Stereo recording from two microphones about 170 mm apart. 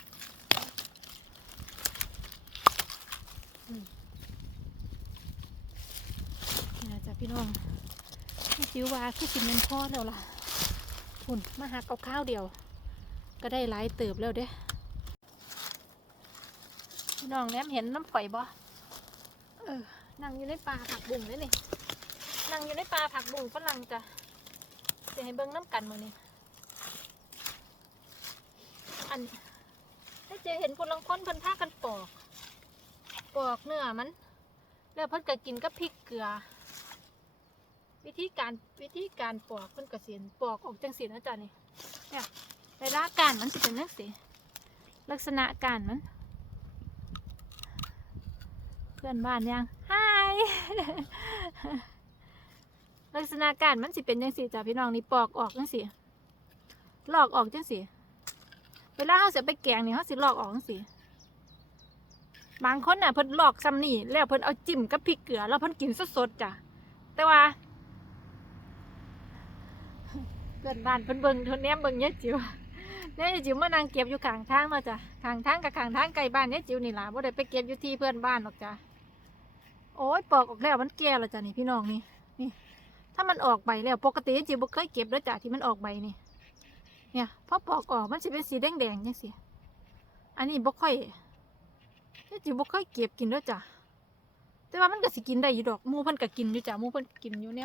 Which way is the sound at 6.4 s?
20° left (ahead or behind).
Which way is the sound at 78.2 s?
10° right (ahead or behind).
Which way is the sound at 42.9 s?
Centre (ahead or behind).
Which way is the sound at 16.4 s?
25° left (ahead or behind).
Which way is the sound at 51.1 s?
15° right (ahead or behind).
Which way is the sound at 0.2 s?
5° left (ahead or behind).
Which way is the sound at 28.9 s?
Centre (ahead or behind).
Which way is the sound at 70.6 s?
15° right (ahead or behind).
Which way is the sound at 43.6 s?
Centre (ahead or behind).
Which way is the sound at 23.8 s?
5° right (ahead or behind).